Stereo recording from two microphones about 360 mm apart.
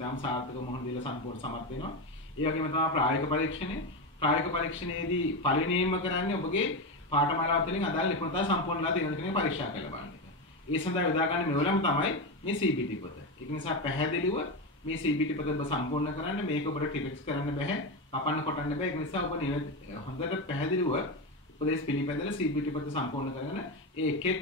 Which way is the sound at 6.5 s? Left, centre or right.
Left.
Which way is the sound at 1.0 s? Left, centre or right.
Centre.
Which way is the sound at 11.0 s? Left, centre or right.
Centre.